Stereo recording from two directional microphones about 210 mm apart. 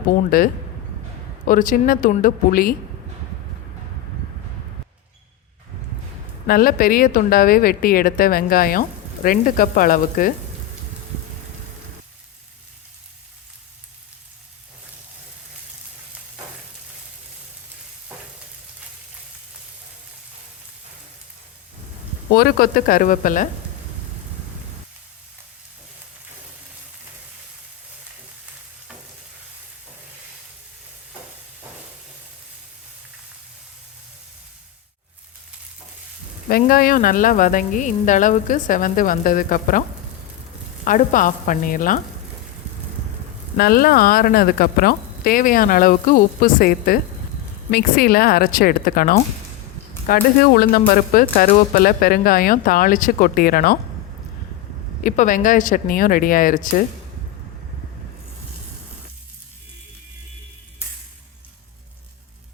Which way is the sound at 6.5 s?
45° left (ahead or behind).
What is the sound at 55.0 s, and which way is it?
A woman's voice, 35° left (ahead or behind).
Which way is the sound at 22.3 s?
45° left (ahead or behind).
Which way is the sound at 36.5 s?
45° left (ahead or behind).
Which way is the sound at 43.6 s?
45° left (ahead or behind).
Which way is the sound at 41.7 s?
40° left (ahead or behind).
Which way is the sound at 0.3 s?
45° left (ahead or behind).